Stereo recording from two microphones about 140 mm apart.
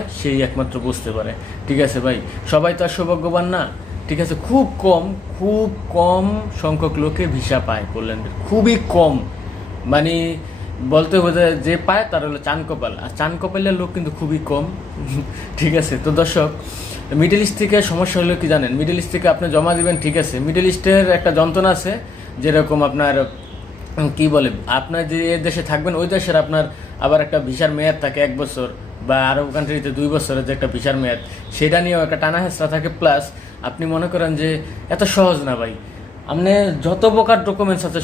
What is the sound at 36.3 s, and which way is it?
A man's voice, centre (ahead or behind).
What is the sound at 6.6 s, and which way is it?
A man's voice, 15° left (ahead or behind).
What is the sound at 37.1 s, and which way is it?
A man's voice, 10° left (ahead or behind).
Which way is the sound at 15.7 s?
15° left (ahead or behind).